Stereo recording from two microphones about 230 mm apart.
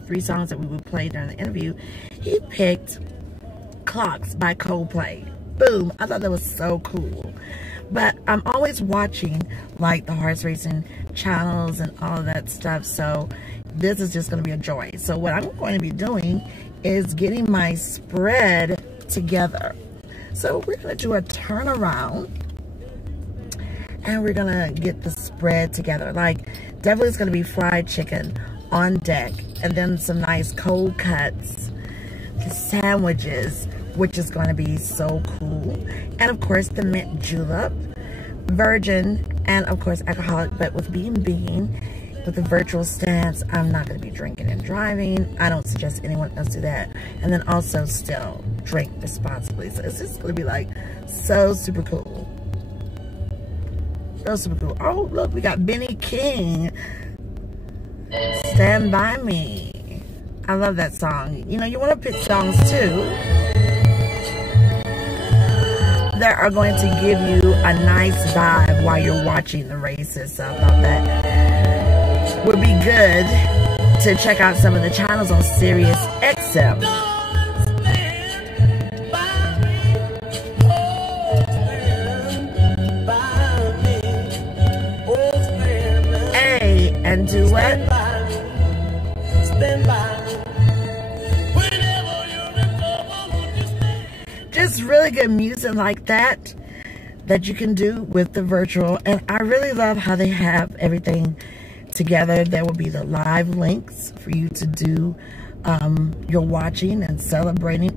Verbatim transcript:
three songs that we would play during the interview, he picked Clocks by Coldplay. Boom. I thought that was so cool. But I'm always watching like the horse racing channels and all of that stuff. So this is just going to be a joy. So what I'm going to be doing is getting my spread together. So we're going to do a turnaround. And we're going to get the spread together. Like, definitely it's going to be fried chicken on deck. And then some nice cold cuts. Sandwiches, which is going to be so cool. And of course, the mint julep. Virgin, and of course, alcoholic. But with being being, with the virtual stance, I'm not going to be drinking and driving. I don't suggest anyone else do that. And then also still drink responsibly. So it's just going to be like so super cool. So super cool. Oh, look, we got Benny King. Stand By Me. I love that song. You know, you want to pick songs too that are going to give you a nice vibe while you're watching the races. So I thought that would be good to check out some of the channels on Sirius X M. And duet. Stand by. Just really good music like that that you can do with the virtual. And I really love how they have everything together. There will be the live links for you to do um, your watching and celebrating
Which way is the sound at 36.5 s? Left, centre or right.
Centre.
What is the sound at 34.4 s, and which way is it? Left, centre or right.
Music, centre.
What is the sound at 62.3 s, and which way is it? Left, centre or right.
Speech, centre.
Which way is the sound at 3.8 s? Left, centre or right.
Centre.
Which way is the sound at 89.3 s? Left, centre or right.
Centre.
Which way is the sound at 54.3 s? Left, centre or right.
Centre.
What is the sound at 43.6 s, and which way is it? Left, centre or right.
Speech, centre.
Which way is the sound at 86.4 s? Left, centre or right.
Centre.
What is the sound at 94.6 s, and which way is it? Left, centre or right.
Speech, centre.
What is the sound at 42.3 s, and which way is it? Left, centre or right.
Speech, centre.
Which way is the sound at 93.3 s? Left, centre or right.
Centre.